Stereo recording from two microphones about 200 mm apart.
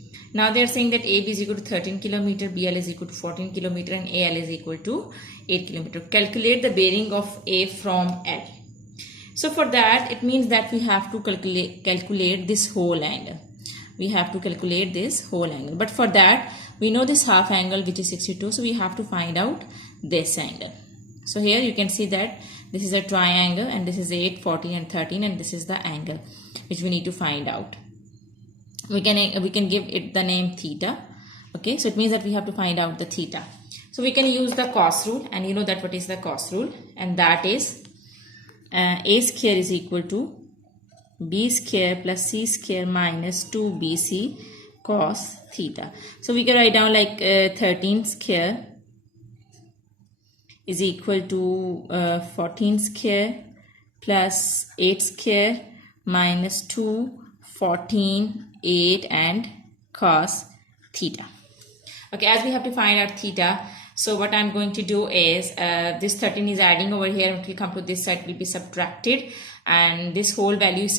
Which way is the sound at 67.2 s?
20° left (ahead or behind).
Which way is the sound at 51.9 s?
30° left (ahead or behind).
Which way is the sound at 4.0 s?
20° left (ahead or behind).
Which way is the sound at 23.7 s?
25° left (ahead or behind).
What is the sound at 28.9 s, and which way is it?
A woman's voice, 30° left (ahead or behind).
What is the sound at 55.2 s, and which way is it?
Speech, 30° left (ahead or behind).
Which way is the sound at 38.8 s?
35° left (ahead or behind).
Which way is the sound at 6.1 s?
15° right (ahead or behind).